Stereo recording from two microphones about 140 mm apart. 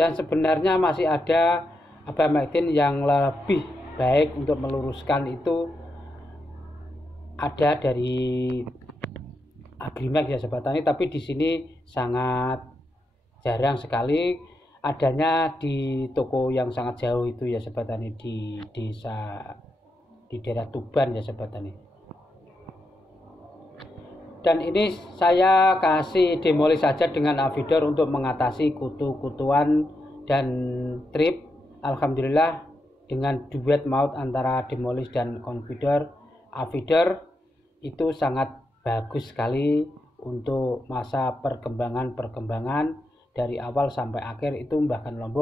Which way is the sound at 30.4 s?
10° left (ahead or behind).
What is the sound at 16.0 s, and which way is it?
Speech, 15° left (ahead or behind).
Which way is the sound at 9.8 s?
20° left (ahead or behind).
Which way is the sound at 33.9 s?
5° left (ahead or behind).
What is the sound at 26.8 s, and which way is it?
Speech, 10° left (ahead or behind).